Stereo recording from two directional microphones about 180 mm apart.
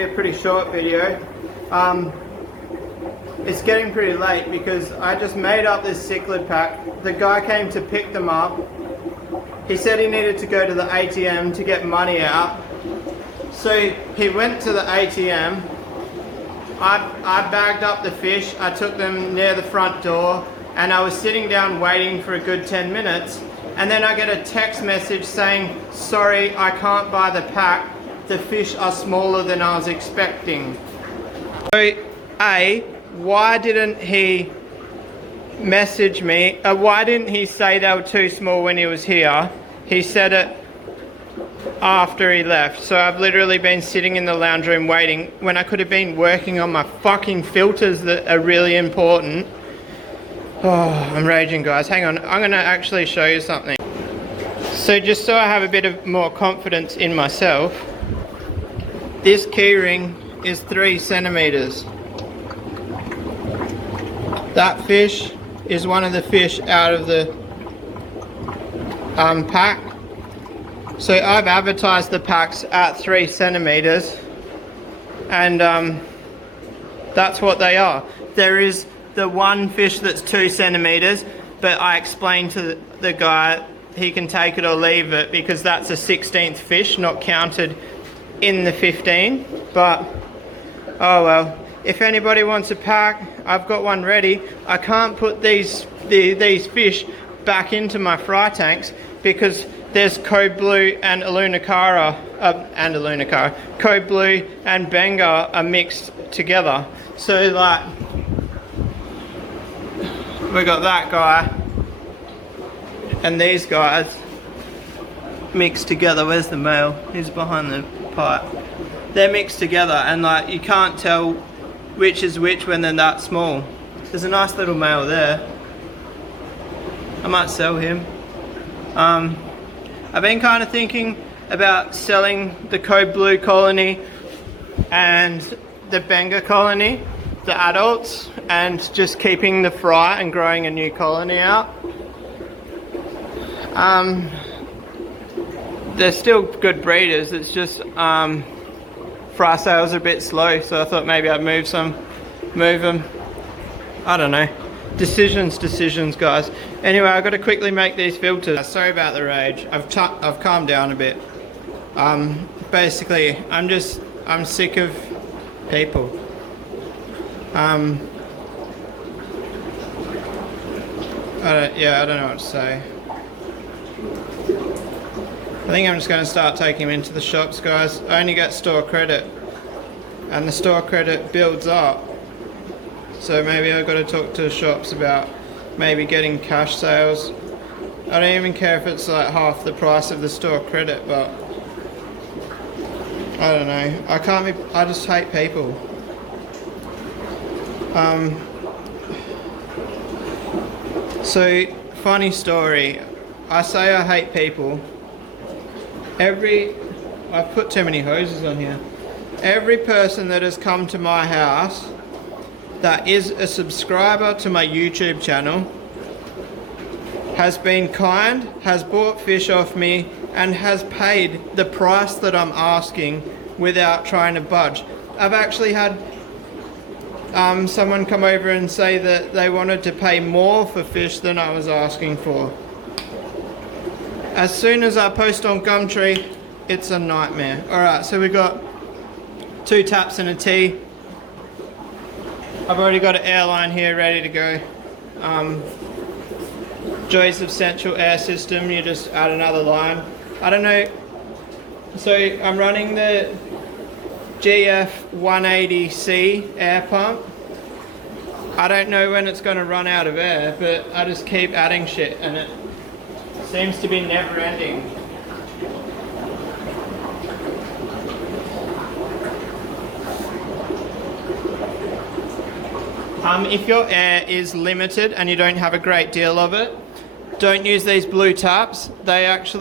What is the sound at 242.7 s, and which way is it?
Speech, 35° right (ahead or behind).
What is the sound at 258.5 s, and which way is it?
A man's voice, 60° right (ahead or behind).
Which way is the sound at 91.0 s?
15° left (ahead or behind).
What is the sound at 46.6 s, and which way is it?
Speech, centre (ahead or behind).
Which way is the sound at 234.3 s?
65° right (ahead or behind).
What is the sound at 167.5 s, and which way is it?
Speech, 65° right (ahead or behind).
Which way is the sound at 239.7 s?
45° right (ahead or behind).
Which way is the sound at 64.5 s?
Centre (ahead or behind).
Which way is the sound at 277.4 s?
45° right (ahead or behind).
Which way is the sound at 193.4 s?
60° right (ahead or behind).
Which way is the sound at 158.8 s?
60° right (ahead or behind).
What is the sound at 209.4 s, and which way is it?
Speech, 65° right (ahead or behind).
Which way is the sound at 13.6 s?
25° left (ahead or behind).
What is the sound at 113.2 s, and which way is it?
A man's voice, 20° left (ahead or behind).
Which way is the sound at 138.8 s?
20° left (ahead or behind).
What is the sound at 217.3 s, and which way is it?
Speech, 65° right (ahead or behind).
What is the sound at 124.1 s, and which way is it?
A man's voice, 15° left (ahead or behind).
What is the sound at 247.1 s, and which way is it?
Speech, 60° right (ahead or behind).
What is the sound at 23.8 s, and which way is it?
A man's voice, 15° left (ahead or behind).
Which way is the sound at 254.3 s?
55° right (ahead or behind).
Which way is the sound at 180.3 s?
65° right (ahead or behind).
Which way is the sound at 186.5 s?
65° right (ahead or behind).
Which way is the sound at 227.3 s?
65° right (ahead or behind).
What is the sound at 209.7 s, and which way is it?
Speech, 65° right (ahead or behind).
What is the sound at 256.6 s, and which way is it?
A man's voice, 55° right (ahead or behind).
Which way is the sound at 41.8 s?
5° left (ahead or behind).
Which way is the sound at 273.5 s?
45° right (ahead or behind).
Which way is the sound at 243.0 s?
60° right (ahead or behind).